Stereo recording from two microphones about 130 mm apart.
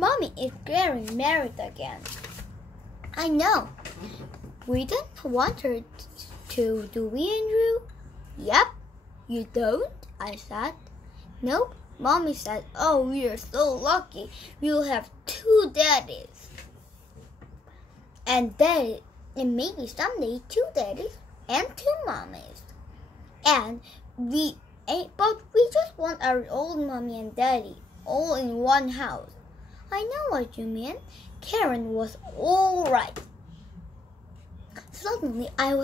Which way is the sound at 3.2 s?
5° right (ahead or behind).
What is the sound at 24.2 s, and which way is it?
A child's voice, centre (ahead or behind).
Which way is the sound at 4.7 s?
5° right (ahead or behind).